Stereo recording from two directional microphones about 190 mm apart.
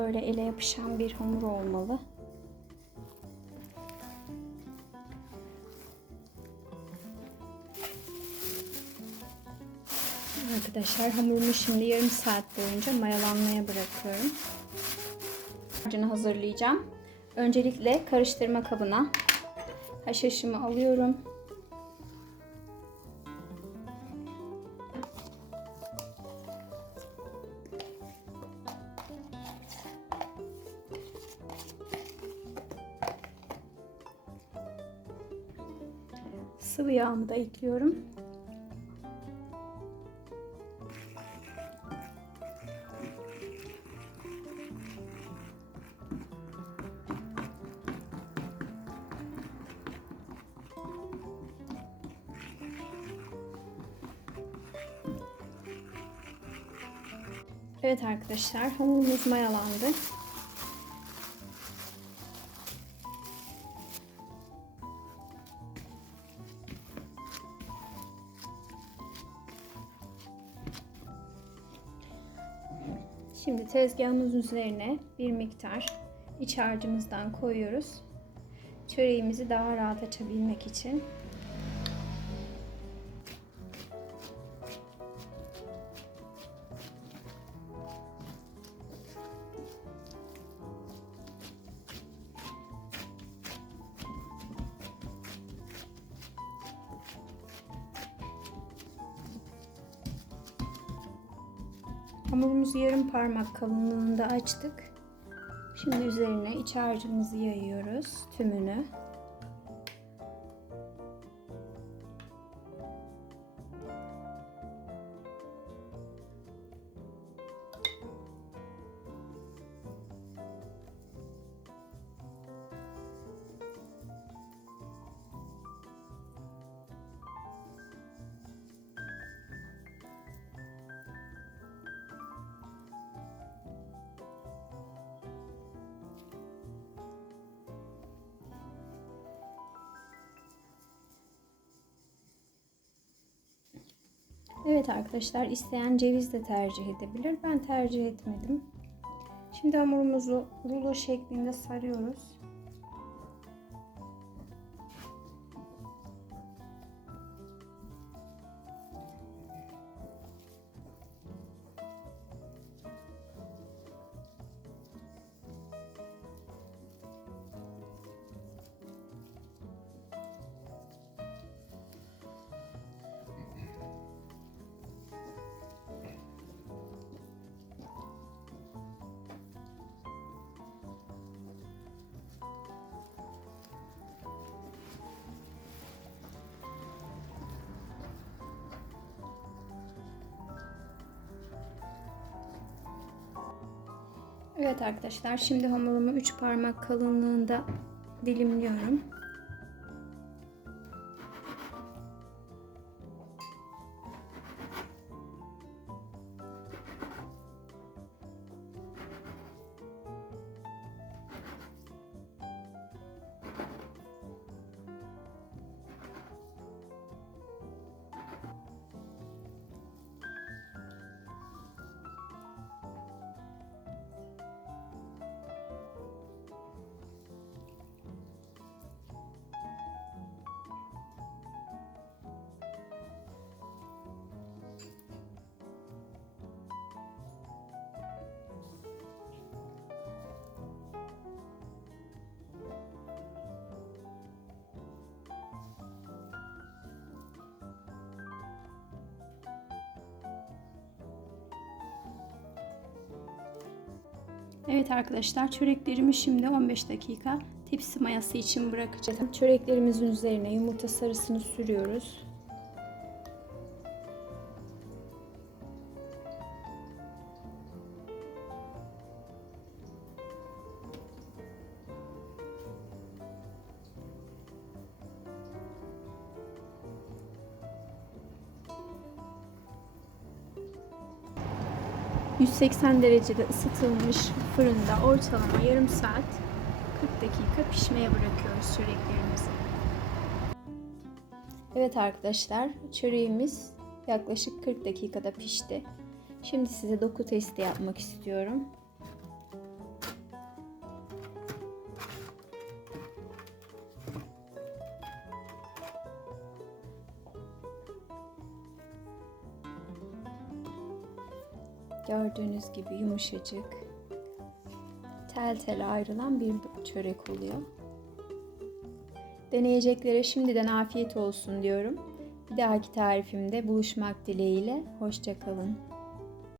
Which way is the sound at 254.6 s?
30° right (ahead or behind).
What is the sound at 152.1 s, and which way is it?
Music, centre (ahead or behind).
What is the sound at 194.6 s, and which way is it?
Speech, 25° right (ahead or behind).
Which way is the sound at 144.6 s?
25° right (ahead or behind).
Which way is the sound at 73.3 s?
10° right (ahead or behind).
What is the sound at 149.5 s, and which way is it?
Speech, 35° right (ahead or behind).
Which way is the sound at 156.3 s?
Centre (ahead or behind).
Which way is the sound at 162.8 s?
Centre (ahead or behind).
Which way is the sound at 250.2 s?
Centre (ahead or behind).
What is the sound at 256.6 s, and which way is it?
A woman's voice, 35° right (ahead or behind).